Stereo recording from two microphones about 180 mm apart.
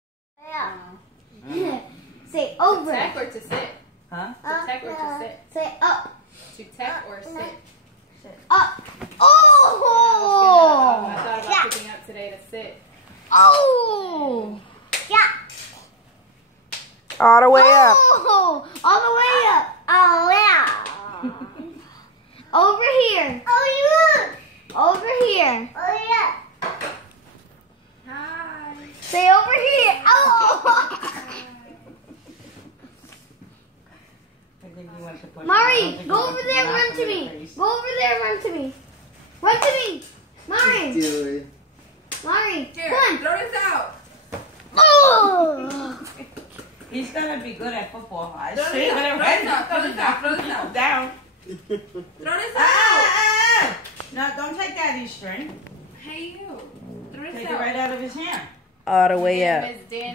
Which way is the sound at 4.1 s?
15° left (ahead or behind).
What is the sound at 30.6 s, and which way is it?
Laughter, 5° left (ahead or behind).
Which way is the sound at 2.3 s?
20° left (ahead or behind).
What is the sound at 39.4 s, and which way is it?
A child's voice, 25° left (ahead or behind).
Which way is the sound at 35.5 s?
10° left (ahead or behind).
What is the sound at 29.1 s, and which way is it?
A woman's voice, 40° left (ahead or behind).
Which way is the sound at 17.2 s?
15° left (ahead or behind).